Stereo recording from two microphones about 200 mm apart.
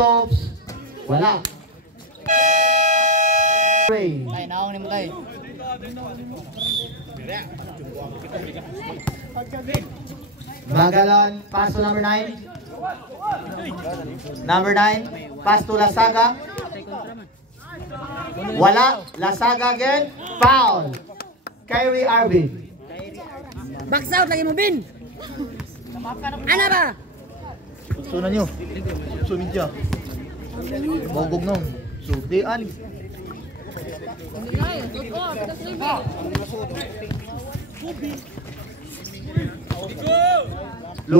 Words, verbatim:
Wala. Ray. Tay, naong ni mo tay. Magalan, pass to number nine. Number nine, pass to Lasaga. Wala. Lasaga again. Foul. Kyrie Arvin. Box out lagi mo, Bin. Ano ba? Gusto na nyo. Gusto midya. Bogog nung. Sutian.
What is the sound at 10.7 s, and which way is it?
A man's voice, 55° right (ahead or behind).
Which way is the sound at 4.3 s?
40° right (ahead or behind).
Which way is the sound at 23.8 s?
45° right (ahead or behind).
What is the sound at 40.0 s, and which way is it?
Speech, 60° right (ahead or behind).